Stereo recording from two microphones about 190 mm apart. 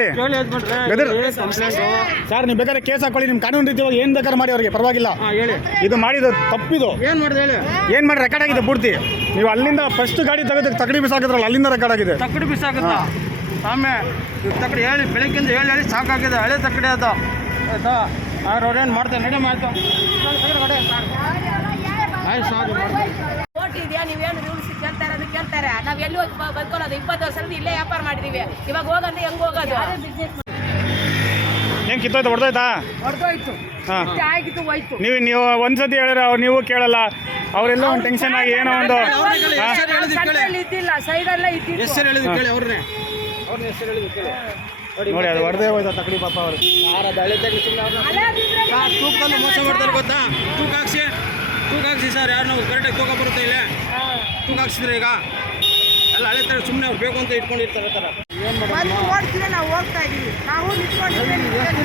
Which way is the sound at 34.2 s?
10° right (ahead or behind).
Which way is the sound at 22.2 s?
65° left (ahead or behind).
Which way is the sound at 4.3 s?
20° left (ahead or behind).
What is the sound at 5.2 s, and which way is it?
Speech, 40° left (ahead or behind).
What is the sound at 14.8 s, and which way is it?
Speech, 5° left (ahead or behind).